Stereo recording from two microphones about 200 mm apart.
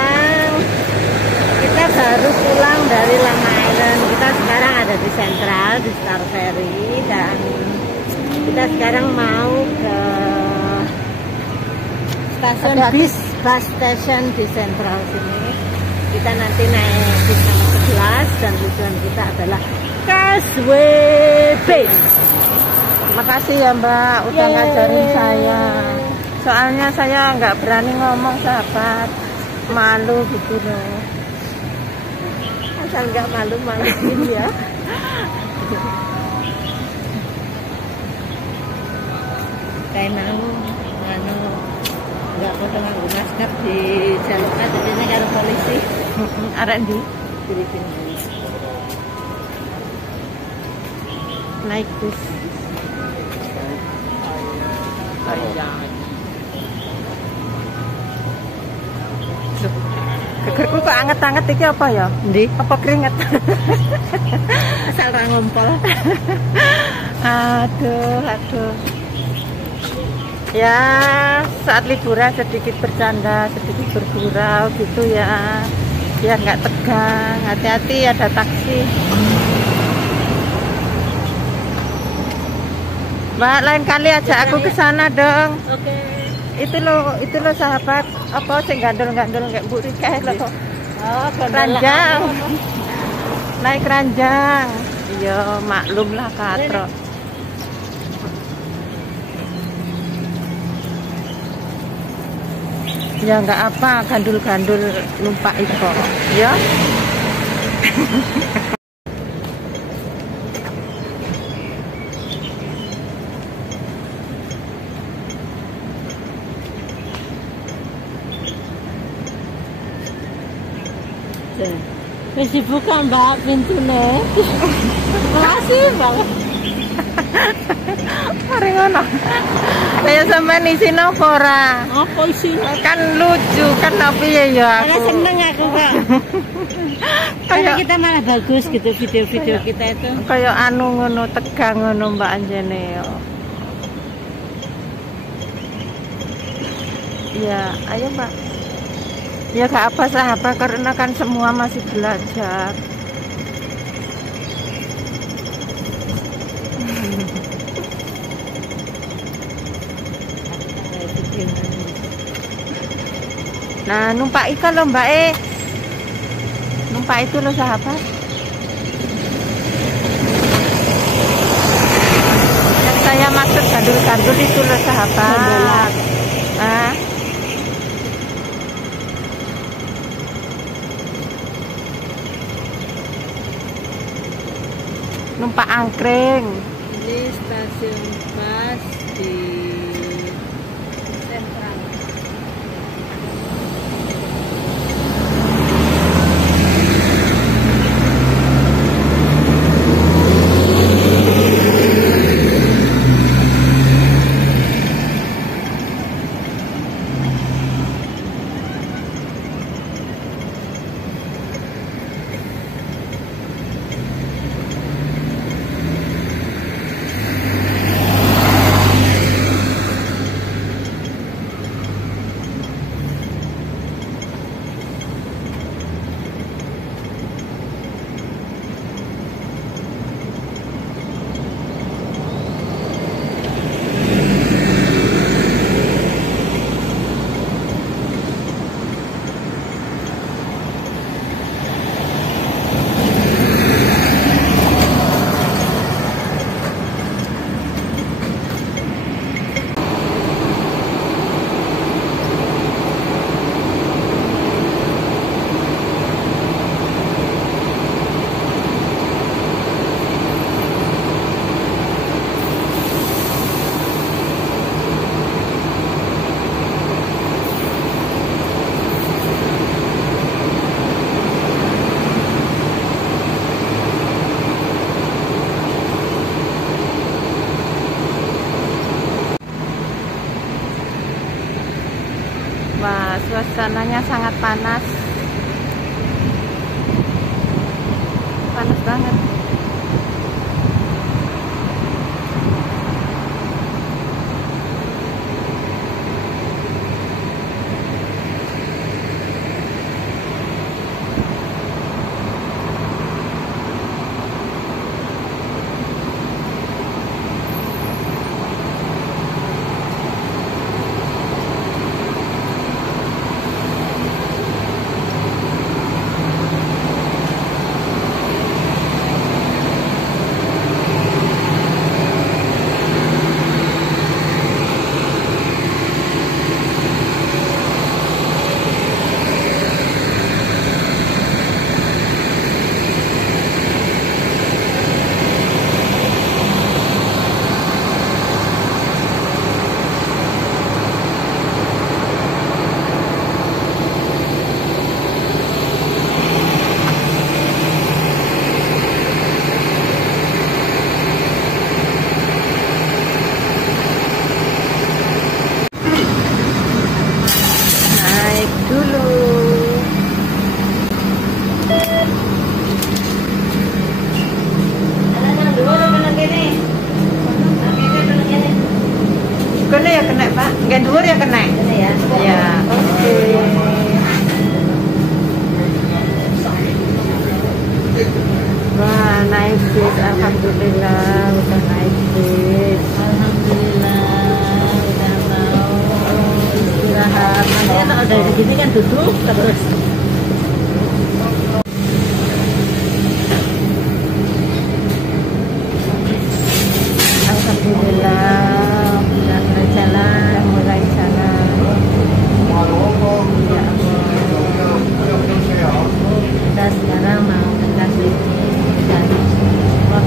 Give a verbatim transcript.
Kita baru pulang dari Long Island. Kita sekarang ada di Central, di Star Ferry, dan kita sekarang mau ke stasiun bis, bus station di Central sini. Kita nanti naik bis nomor sebelas dan tujuan kita adalah Causeway Bay. Terima kasih ya Mbak udah Yeay. ngajarin saya. Soalnya saya nggak berani ngomong sahabat, malu gitu loh. Asal nggak malu-maluin ya. Kayak nang, anu nggak foto nganggo masker di jalur kan jadi karo polisi. Arek ndi? Filipina. Naik bus. Gegerku kok anget-anget iki apa ya? Ndi? Apa keringet? Asal ra ngompol. Aduh, aduh. Ya, saat liburan sedikit bercanda, sedikit bergurau gitu ya. Biar nggak tegang. Hati-hati ada taksi. Mbak, lain kali ajak aku ke sana dong. Oke. Okay. Itu loh, itu loh sahabat. Apa sih gandol-gandol kayak Bu Rika loh. Oh, ranjang. Naik ranjang. Iya, maklum lah katro. Ya nggak apa, gandul-gandul numpak itu. Ya. Wis dibuka Mbak pintune. Makasih banget. Mari ngono. Saya sampean isi nopo ora? Apa isi? Kan lucu kan tapi ya ya aku. Ora seneng aku kok. Kayak kita malah bagus gitu video-video kita itu. Kayak anu ngono tegang ngono Mbak Anjene. Ya, ayo Mbak. Ya gak apa sahabat, karena kan semua masih belajar. Nah numpak ikan loh Mbak eh. Numpak itu loh sahabat. Yang saya maksud gandul-gandul itu loh sahabat. Ah. Numpak angkring. Ini stasiun bus di Central. Wah, suasananya sangat panas. Panas banget. Kena ya kena Pak, nggak dhuwur ya kena. Ya. Ya. Oke. Wah naik bis, alhamdulillah udah naik bis. Alhamdulillah udah mau istirahat. Nanti kalau dari sini kan duduk terus. Alhamdulillah. Sekarang mau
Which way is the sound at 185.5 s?
5° right (ahead or behind).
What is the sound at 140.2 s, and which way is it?
Speech, 5° left (ahead or behind).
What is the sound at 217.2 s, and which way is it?
Vehicle, 50° left (ahead or behind).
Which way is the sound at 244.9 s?
25° left (ahead or behind).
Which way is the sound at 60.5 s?
10° left (ahead or behind).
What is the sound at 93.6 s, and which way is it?
Speech, centre (ahead or behind).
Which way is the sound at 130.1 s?
Centre (ahead or behind).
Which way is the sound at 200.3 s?
20° left (ahead or behind).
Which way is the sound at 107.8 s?
5° right (ahead or behind).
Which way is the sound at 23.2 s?
15° right (ahead or behind).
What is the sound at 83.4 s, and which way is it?
Speech, 5° right (ahead or behind).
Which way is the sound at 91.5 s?
5° left (ahead or behind).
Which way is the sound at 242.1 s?
35° left (ahead or behind).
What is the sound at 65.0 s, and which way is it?
Speech, 50° left (ahead or behind).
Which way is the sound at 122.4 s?
30° left (ahead or behind).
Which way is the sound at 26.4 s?
10° right (ahead or behind).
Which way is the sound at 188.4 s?
55° left (ahead or behind).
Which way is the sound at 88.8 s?
5° right (ahead or behind).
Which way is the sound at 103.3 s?
10° right (ahead or behind).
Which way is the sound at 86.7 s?
10° left (ahead or behind).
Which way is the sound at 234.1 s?
45° right (ahead or behind).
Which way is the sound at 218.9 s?
40° right (ahead or behind).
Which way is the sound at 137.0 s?
5° left (ahead or behind).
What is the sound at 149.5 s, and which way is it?
Speech, 10° right (ahead or behind).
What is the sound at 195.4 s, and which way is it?
Vehicle, 10° left (ahead or behind).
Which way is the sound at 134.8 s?
35° left (ahead or behind).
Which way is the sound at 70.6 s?
Centre (ahead or behind).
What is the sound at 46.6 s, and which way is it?
Speech, 5° right (ahead or behind).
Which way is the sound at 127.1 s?
10° right (ahead or behind).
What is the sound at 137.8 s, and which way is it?
Speech, 45° left (ahead or behind).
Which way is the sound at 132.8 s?
Centre (ahead or behind).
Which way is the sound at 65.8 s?
5° left (ahead or behind).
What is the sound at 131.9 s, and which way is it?
Speech, 30° left (ahead or behind).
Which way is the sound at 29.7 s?
15° right (ahead or behind).